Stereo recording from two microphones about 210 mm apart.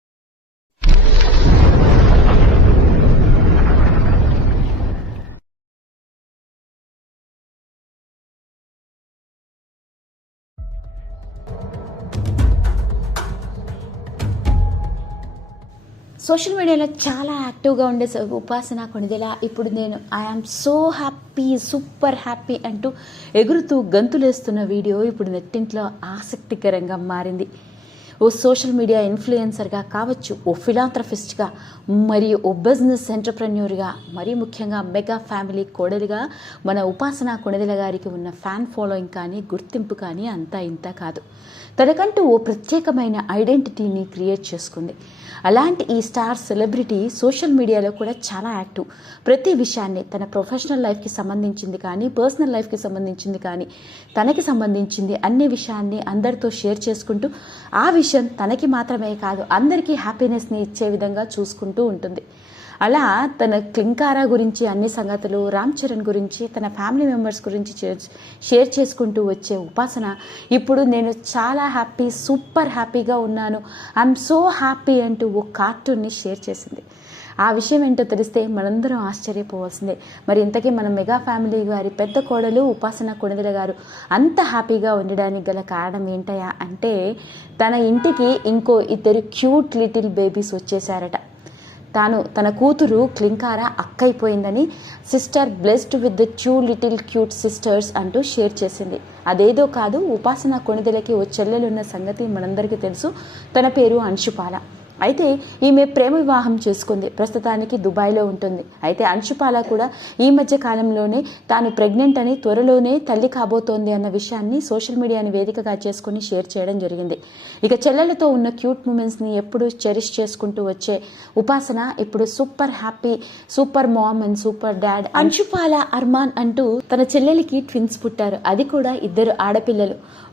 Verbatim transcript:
Social మీడియాలో చాలా యాక్టివ్గా ఉండే ఉపాసన కొణిదెల ఇప్పుడు నేను I am so happy super happy అంటూ ఎగురుతూ గంతులేస్తున్న వీడియో ఇప్పుడు నెట్టింట్లో ఆసక్తికరంగా మారింది. ఓ సోషల్ మీడియా ఇన్ఫ్లుయెన్సర్గా కావచ్చు, ఓ ఫిలాంథ్రఫిస్ట్గా, మరియు ఓ బిజినెస్ ఎంటర్ప్రెన్యూర్గా, మరీ ముఖ్యంగా మెగా ఫ్యామిలీ కోడలిగా మన ఉపాసన కొణిదెల గారికి ఉన్న ఫ్యాన్ ఫాలోయింగ్ కానీ గుర్తింపు కానీ అంతా ఇంత కాదు. తనకంటూ ఓ ప్రత్యేకమైన ఐడెంటిటీని క్రియేట్ చేసుకుంది. అలాంటి ఈ స్టార్ సెలబ్రిటీ సోషల్ మీడియాలో కూడా చాలా యాక్టివ్. ప్రతి విషయాన్ని తన ప్రొఫెషనల్ లైఫ్కి సంబంధించింది కానీ, పర్సనల్ లైఫ్కి సంబంధించింది కానీ, తనకి సంబంధించింది అన్ని విషయాన్ని అందరితో షేర్ చేసుకుంటూ, ఆ విషయం తనకి మాత్రమే కాదు అందరికీ హ్యాపీనెస్ని ఇచ్చే విధంగా చూసుకుంటూ ఉంటుంది. అలా తన క్లింకారా గురించి అన్ని సంగతులు, రామ్ చరణ్ గురించి, తన ఫ్యామిలీ మెంబర్స్ గురించి షేర్ చేసుకుంటూ వచ్చే ఉపాసన ఇప్పుడు నేను చాలా హ్యాపీ సూపర్ హ్యాపీగా ఉన్నాను, ఐఎమ్ సో హ్యాపీ అంటూ ఓ కార్టూన్ని షేర్ చేసింది. ఆ విషయం ఏంటో తెలిస్తే మనందరం ఆశ్చర్యపోవాల్సిందే. మరి ఇంతకీ మన మెగా ఫ్యామిలీ గారి పెద్ద కోడలు ఉపాసన కొణిదెల గారు అంత హ్యాపీగా ఉండడానికి గల కారణం ఏంటయా అంటే, తన ఇంటికి ఇంకో ఇద్దరు క్యూట్ లిటిల్ బేబీస్ వచ్చేసారట. తాను తన కూతురు Klin Kaara అక్కైపోయిందని, sister blessed with the two little cute sisters అంటూ షేర్ చేసింది. అదేదో కాదు, ఉపాసన కొణిదెలకి ఓ చెల్లెలున్న సంగతి మనందరికీ తెలుసు. తన పేరు అంశుపాల. అయితే ఈమె ప్రేమ వివాహం చేసుకుంది. ప్రస్తుతానికి దుబాయ్లో ఉంటుంది. అయితే అంశుపాల కూడా ఈ మధ్య కాలంలోనే తాను ప్రెగ్నెంట్ అని, త్వరలోనే తల్లి కాబోతోంది అన్న విషయాన్ని సోషల్ మీడియాని వేదికగా చేసుకుని షేర్ చేయడం జరిగింది. ఇక చెల్లెలతో ఉన్న క్యూట్ మూమెంట్స్ని ఎప్పుడు చెరిష్ చేసుకుంటూ వచ్చే ఉపాసన ఇప్పుడు super happy, super mom and super dad అంశుపాల Arman అంటూ తన చెల్లెలికి ట్విన్స్ పుట్టారు. అది కూడా ఇద్దరు ఆడపిల్లలు.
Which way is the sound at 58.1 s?
15° right (ahead or behind).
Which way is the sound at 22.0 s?
5° right (ahead or behind).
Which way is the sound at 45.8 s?
Centre (ahead or behind).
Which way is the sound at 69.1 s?
20° right (ahead or behind).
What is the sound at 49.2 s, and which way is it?
A woman's voice, 20° right (ahead or behind).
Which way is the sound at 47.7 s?
Centre (ahead or behind).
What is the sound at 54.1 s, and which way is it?
A woman's voice, 20° right (ahead or behind).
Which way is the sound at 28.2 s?
25° right (ahead or behind).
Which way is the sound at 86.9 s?
15° right (ahead or behind).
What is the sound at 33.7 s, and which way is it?
A woman's voice, centre (ahead or behind).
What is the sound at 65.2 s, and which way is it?
A woman's voice, 20° right (ahead or behind).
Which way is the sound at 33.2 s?
25° right (ahead or behind).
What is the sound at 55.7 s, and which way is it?
A woman's voice, centre (ahead or behind).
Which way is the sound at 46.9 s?
20° right (ahead or behind).